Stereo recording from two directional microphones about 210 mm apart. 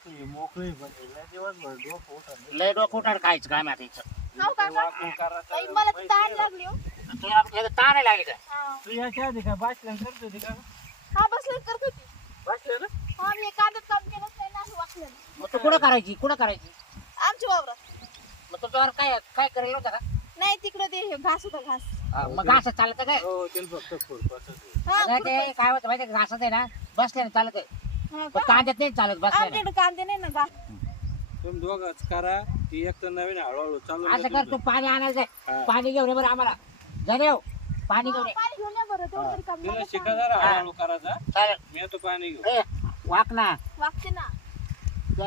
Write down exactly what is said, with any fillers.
मोकळी दिवसभर डोकं उठाड लय डोकं उठाड खायचं काय माहिती मला ताण लागली हो ताण लागली का तू याच्या आधी का बसल्या करत होती का हा बसल्या करत होती बसल्या ना हा मी कांदत काम केलं नाही ना वाचलं मग तू कुठं करायची कुठं करायची आमच्या वावरात मग तुझ्यावर काय काय करेल होतं का नाही तिकडे ते घास होता घास मग घास चालत काय हो तेल फक्त खुरपाचं ते काय होतं माहिती घासत आहे ना बसल्याने चालत आहे कांद्यात नाही चालत बसल्याने कांदे नाही ना घास तुम्ही दोघंच करा ती एक तर नवीन हळूहळू चालू असं कर तू पाणी आणायचं पाणी घेऊन ये बरं आम्हाला जाऊ पाणी घेऊन पाणी घेऊन ये बरं तेवढं काम तिला शिका जरा हळूहळू करायचा चालेल मी तो पाणी घेऊ वाक ना वाकते ना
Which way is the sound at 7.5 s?
Centre (ahead or behind).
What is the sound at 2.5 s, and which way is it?
Speech, 15° left (ahead or behind).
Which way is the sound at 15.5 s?
15° left (ahead or behind).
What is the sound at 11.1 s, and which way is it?
Speech, 15° left (ahead or behind).